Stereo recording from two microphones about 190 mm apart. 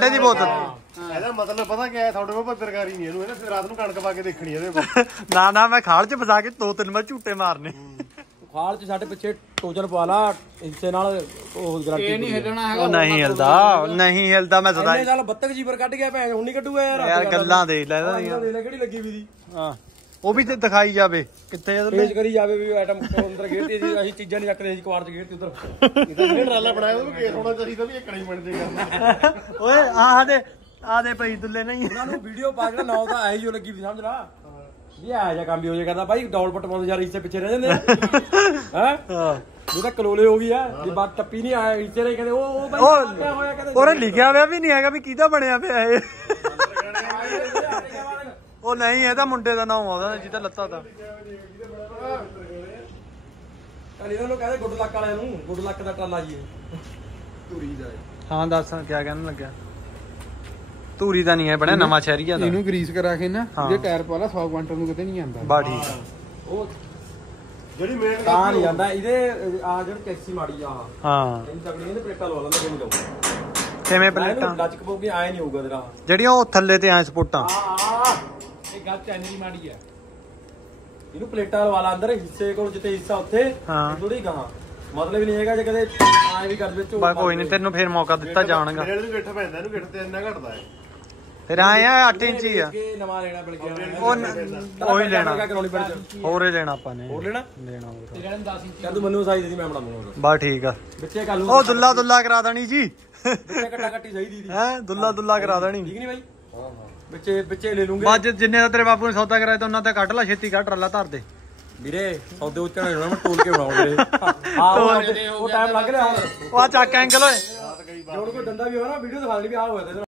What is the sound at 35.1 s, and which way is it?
Speech, 5° right (ahead or behind).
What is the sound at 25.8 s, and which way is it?
Speech, 35° right (ahead or behind).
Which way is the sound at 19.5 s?
25° right (ahead or behind).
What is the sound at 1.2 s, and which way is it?
Speech, 20° left (ahead or behind).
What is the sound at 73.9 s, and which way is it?
A man's voice, 10° right (ahead or behind).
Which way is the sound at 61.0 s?
10° right (ahead or behind).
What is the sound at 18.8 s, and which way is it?
A man's voice, 40° right (ahead or behind).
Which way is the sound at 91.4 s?
15° right (ahead or behind).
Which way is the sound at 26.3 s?
55° right (ahead or behind).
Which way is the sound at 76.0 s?
15° right (ahead or behind).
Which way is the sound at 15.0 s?
60° right (ahead or behind).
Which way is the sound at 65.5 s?
15° right (ahead or behind).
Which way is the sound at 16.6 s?
20° right (ahead or behind).